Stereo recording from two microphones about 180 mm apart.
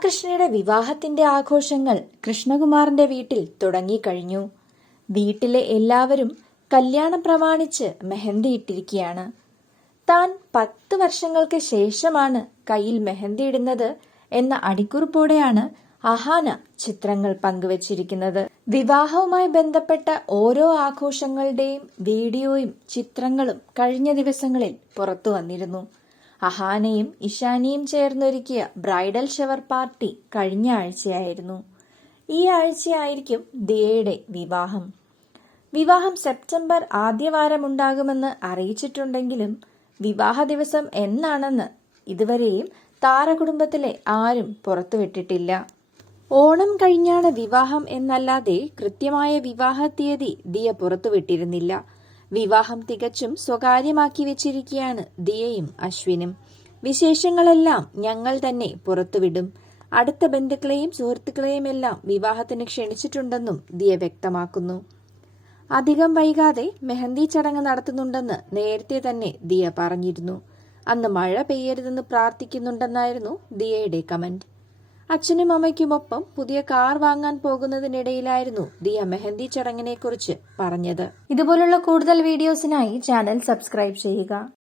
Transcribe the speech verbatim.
കൃഷ്ണയുടെ വിവാഹത്തിന്റെ ആഘോഷങ്ങൾ കൃഷ്ണകുമാറിന്റെ വീട്ടിൽ തുടങ്ങിക്കഴിഞ്ഞു. വീട്ടിലെ എല്ലാവരും കല്യാണം പ്രമാണിച്ച് മെഹന്തി ഇട്ടിരിക്കുകയാണ്. താൻ പത്ത് വർഷങ്ങൾക്ക് ശേഷമാണ് കയ്യിൽ മെഹന്തി ഇടുന്നത് എന്ന അടിക്കുറിപ്പോടെയാണ് അഹാന ചിത്രങ്ങൾ പങ്കുവച്ചിരിക്കുന്നത്. വിവാഹവുമായി ബന്ധപ്പെട്ട ഓരോ ആഘോഷങ്ങളുടെയും വീഡിയോയും ചിത്രങ്ങളും കഴിഞ്ഞ ദിവസങ്ങളിൽ പുറത്തു വന്നിരുന്നു. അഹാനയും ഇഷാനിയും ചേർന്നൊരുക്കിയ ബ്രൈഡൽ ഷവർ പാർട്ടി കഴിഞ്ഞ ആഴ്ചയായിരുന്നു. ഈ ആഴ്ചയായിരിക്കും ദിയയുടെ വിവാഹം. വിവാഹം സെപ്റ്റംബർ ആദ്യവാരമുണ്ടാകുമെന്ന് അറിയിച്ചിട്ടുണ്ടെങ്കിലും വിവാഹ ദിവസം എന്നാണെന്ന് ഇതുവരെയും താരകുടുംബത്തിലെ ആരും പുറത്തുവിട്ടിട്ടില്ല. ഓണം കഴിഞ്ഞാണ് വിവാഹം എന്നല്ലാതെ കൃത്യമായ വിവാഹ തീയതി ദിയ പുറത്തുവിട്ടിരുന്നില്ല. വിവാഹം തികച്ചും സ്വകാര്യമാക്കി വെച്ചിരിക്കുകയാണ് ദിയയും അശ്വിനും. വിശേഷങ്ങളെല്ലാം ഞങ്ങൾ തന്നെ പുറത്തുവിടും. അടുത്ത ബന്ധുക്കളെയും സുഹൃത്തുക്കളെയും എല്ലാം വിവാഹത്തിന് ക്ഷണിച്ചിട്ടുണ്ടെന്നും ദിയ വ്യക്തമാക്കുന്നു. അധികം വൈകാതെ മെഹന്തി ചടങ്ങ് നടത്തുന്നുണ്ടെന്ന് നേരത്തെ തന്നെ ദിയ പറഞ്ഞിരുന്നു. അന്ന് മഴ പെയ്യരുതെന്ന് പ്രാർത്ഥിക്കുന്നുണ്ടെന്നായിരുന്നു ദിയയുടെ കമന്റ്. അച്ഛനും അമ്മയ്ക്കുമൊപ്പം പുതിയ കാർ വാങ്ങാൻ പോകുന്നതിനിടയിലായിരുന്നു ദിയ മെഹന്തി ചടങ്ങിനെ കുറിച്ച് പറഞ്ഞത്. ഇതുപോലുള്ള കൂടുതൽ വീഡിയോസിനായി ചാനൽ സബ്സ്ക്രൈബ് ചെയ്യുക.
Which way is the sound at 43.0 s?
Centre (ahead or behind).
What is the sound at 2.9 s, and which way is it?
Speech, centre (ahead or behind).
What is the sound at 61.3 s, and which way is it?
A woman's voice, 5° left (ahead or behind).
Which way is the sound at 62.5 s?
35° left (ahead or behind).